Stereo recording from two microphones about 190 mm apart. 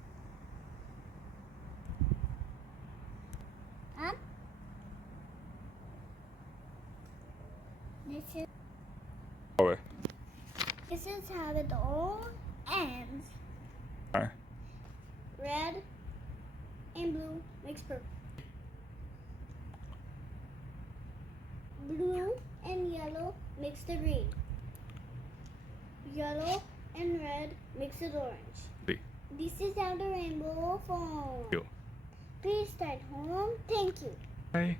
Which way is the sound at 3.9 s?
5° right (ahead or behind).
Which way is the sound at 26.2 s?
10° right (ahead or behind).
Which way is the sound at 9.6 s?
5° right (ahead or behind).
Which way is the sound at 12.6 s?
35° right (ahead or behind).